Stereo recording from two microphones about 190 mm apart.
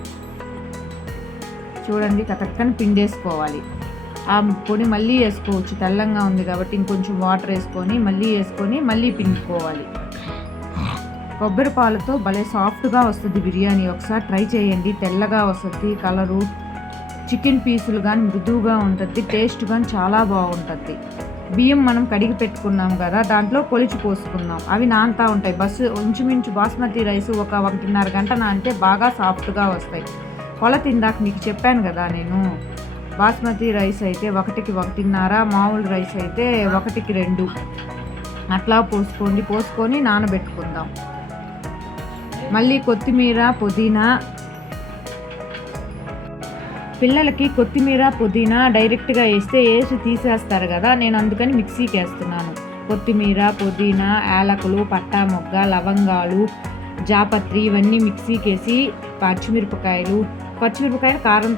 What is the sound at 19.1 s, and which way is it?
Speech, 15° left (ahead or behind).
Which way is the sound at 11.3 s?
15° left (ahead or behind).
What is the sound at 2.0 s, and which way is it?
Speech, 15° left (ahead or behind).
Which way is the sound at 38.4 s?
15° left (ahead or behind).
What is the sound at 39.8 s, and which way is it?
A woman's voice, 15° left (ahead or behind).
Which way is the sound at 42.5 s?
15° left (ahead or behind).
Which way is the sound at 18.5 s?
Centre (ahead or behind).